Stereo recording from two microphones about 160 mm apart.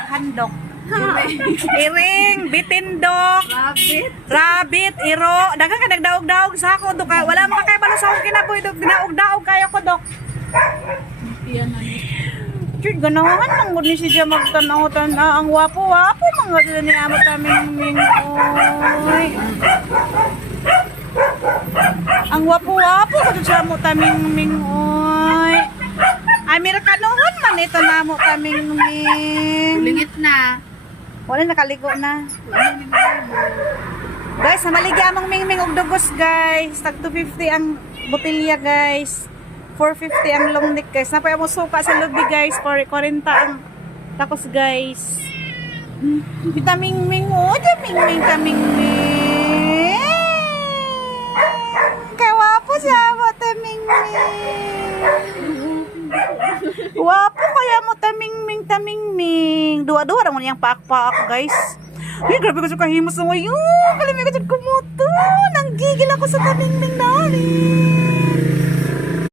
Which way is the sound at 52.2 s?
20° left (ahead or behind).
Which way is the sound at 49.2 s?
Centre (ahead or behind).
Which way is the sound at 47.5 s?
25° left (ahead or behind).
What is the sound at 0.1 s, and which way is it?
Speech, 15° right (ahead or behind).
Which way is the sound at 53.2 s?
20° left (ahead or behind).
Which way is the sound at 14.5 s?
10° right (ahead or behind).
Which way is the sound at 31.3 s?
10° left (ahead or behind).